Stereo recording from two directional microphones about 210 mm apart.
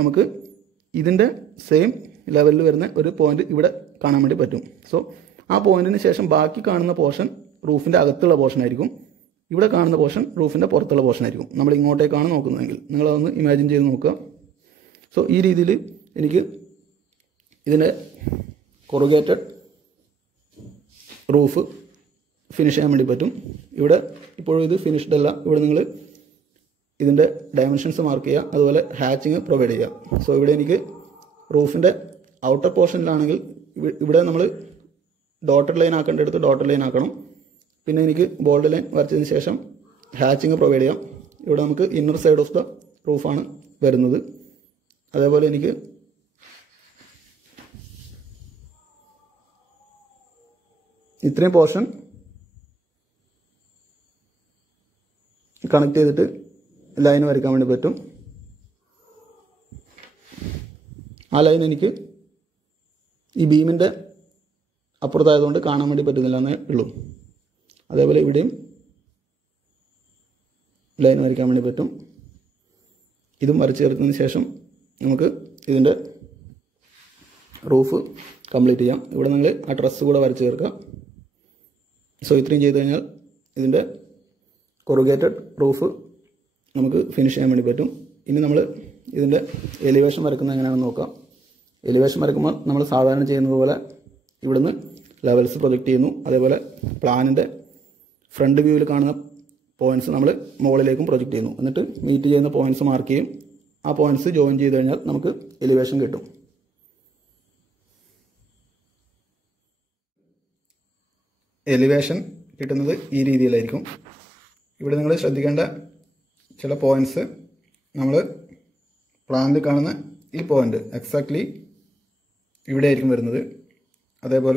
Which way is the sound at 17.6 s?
40° right (ahead or behind).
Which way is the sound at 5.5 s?
45° right (ahead or behind).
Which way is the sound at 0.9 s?
50° right (ahead or behind).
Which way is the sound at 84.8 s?
15° right (ahead or behind).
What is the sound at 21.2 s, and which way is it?
Speech, 40° right (ahead or behind).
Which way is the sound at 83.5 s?
35° right (ahead or behind).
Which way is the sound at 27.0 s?
35° right (ahead or behind).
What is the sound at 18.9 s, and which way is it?
A man's voice, 25° right (ahead or behind).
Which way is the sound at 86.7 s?
30° right (ahead or behind).